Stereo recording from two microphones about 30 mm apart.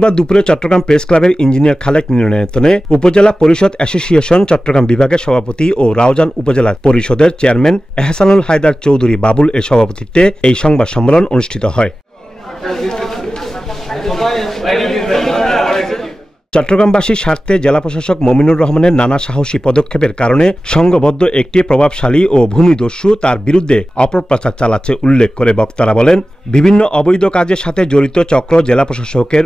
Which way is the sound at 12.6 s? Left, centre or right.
Centre.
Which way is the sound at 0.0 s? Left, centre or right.
Left.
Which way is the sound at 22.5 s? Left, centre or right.
Left.